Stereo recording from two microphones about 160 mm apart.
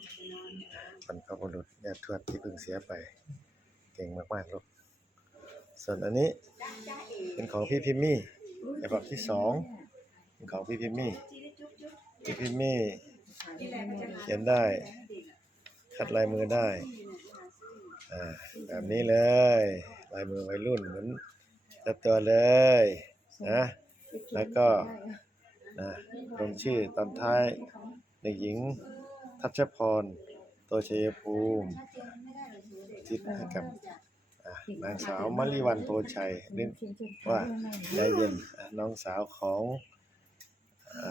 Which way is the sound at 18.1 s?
15° right (ahead or behind).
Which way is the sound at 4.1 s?
5° right (ahead or behind).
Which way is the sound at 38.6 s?
10° right (ahead or behind).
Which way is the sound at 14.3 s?
20° right (ahead or behind).